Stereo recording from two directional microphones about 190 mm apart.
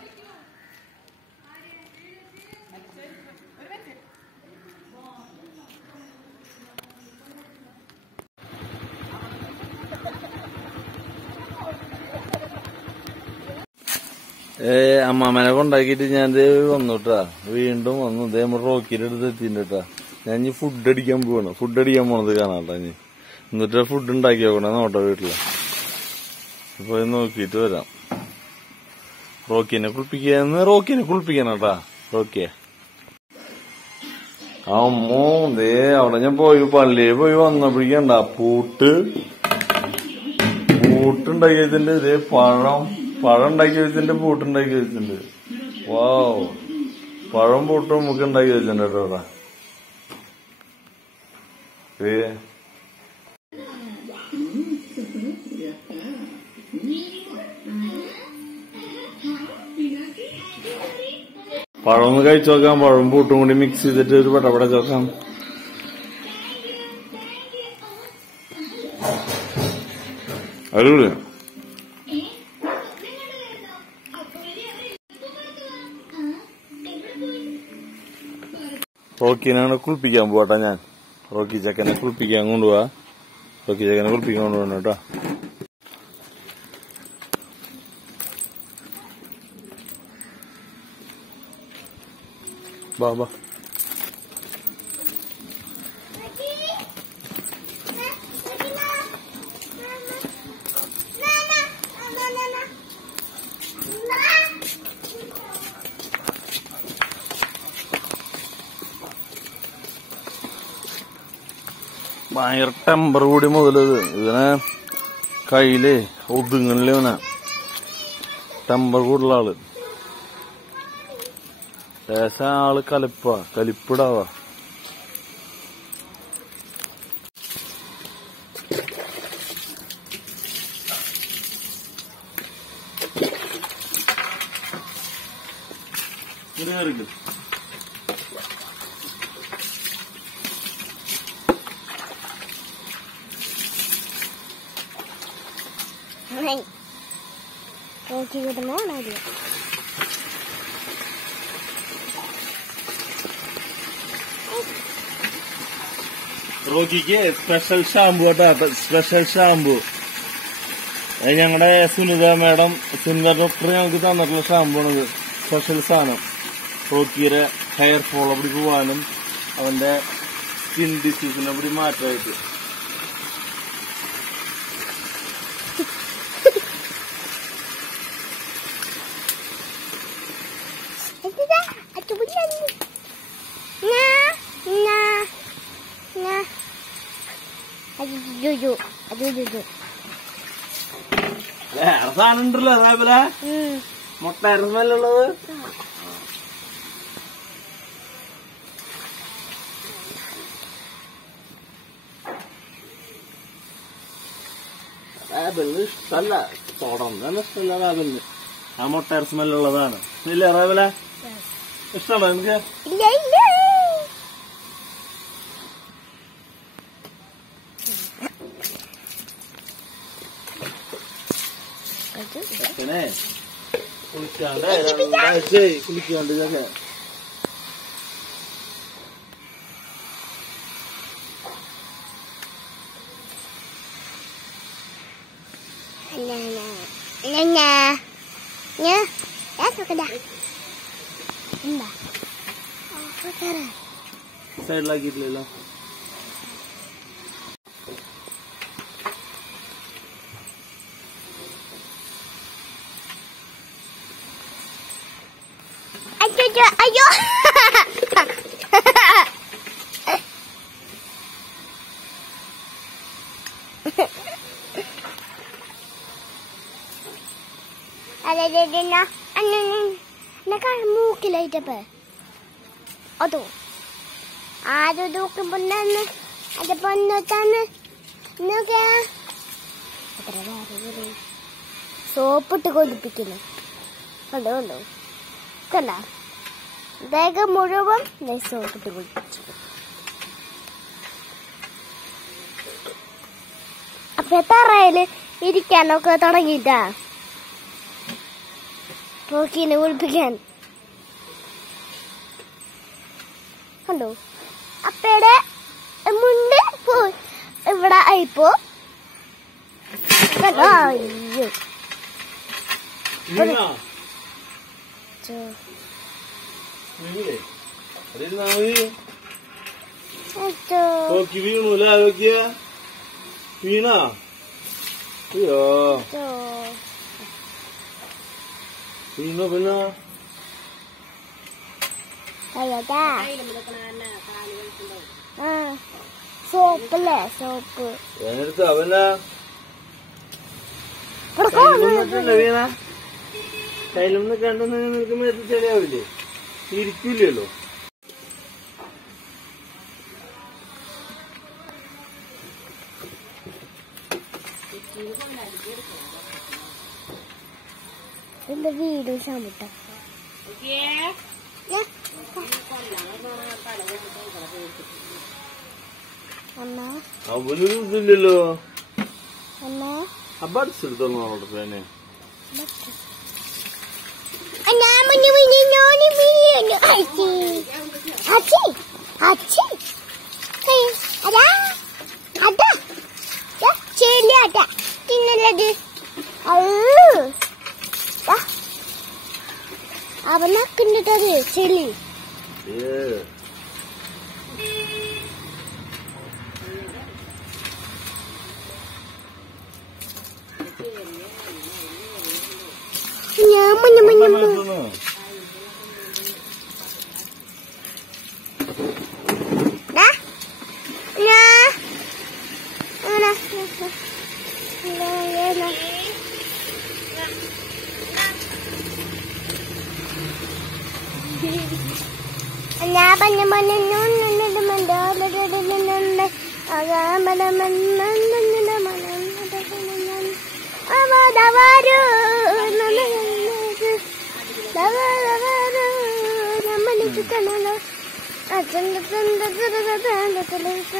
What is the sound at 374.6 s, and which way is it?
A child's voice, 20° right (ahead or behind).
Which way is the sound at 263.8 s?
Centre (ahead or behind).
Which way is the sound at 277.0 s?
5° right (ahead or behind).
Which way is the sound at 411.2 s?
15° left (ahead or behind).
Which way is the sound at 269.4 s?
5° left (ahead or behind).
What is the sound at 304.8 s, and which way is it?
Speech, 15° right (ahead or behind).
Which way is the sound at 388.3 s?
Centre (ahead or behind).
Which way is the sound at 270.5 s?
5° left (ahead or behind).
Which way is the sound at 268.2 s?
5° left (ahead or behind).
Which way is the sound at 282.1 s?
10° right (ahead or behind).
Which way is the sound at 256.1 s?
5° left (ahead or behind).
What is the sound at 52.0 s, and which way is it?
Speech, 10° right (ahead or behind).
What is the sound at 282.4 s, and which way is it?
Speech, 20° right (ahead or behind).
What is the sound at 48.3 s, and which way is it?
Speech, 10° right (ahead or behind).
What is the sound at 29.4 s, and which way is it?
Speech, centre (ahead or behind).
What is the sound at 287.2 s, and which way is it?
A child's voice, 10° right (ahead or behind).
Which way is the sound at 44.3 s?
10° right (ahead or behind).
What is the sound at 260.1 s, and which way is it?
Dog, centre (ahead or behind).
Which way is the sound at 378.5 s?
15° right (ahead or behind).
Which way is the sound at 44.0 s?
10° left (ahead or behind).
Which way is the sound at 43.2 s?
5° right (ahead or behind).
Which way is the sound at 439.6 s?
Centre (ahead or behind).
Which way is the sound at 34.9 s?
20° right (ahead or behind).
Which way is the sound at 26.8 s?
5° left (ahead or behind).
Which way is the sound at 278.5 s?
20° right (ahead or behind).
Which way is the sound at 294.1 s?
Centre (ahead or behind).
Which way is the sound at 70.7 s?
5° right (ahead or behind).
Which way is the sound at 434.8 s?
Centre (ahead or behind).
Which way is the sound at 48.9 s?
15° left (ahead or behind).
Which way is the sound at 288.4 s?
5° left (ahead or behind).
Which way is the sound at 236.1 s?
5° left (ahead or behind).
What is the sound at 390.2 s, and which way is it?
Speech, 30° right (ahead or behind).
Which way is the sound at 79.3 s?
15° right (ahead or behind).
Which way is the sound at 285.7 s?
10° right (ahead or behind).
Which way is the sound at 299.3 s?
Centre (ahead or behind).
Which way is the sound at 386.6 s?
Centre (ahead or behind).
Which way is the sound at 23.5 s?
5° right (ahead or behind).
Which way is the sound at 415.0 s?
5° left (ahead or behind).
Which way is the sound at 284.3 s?
10° right (ahead or behind).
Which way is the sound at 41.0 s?
10° right (ahead or behind).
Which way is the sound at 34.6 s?
10° right (ahead or behind).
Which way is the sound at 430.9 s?
15° right (ahead or behind).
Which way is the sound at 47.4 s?
10° left (ahead or behind).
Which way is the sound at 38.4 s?
20° right (ahead or behind).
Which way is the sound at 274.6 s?
5° left (ahead or behind).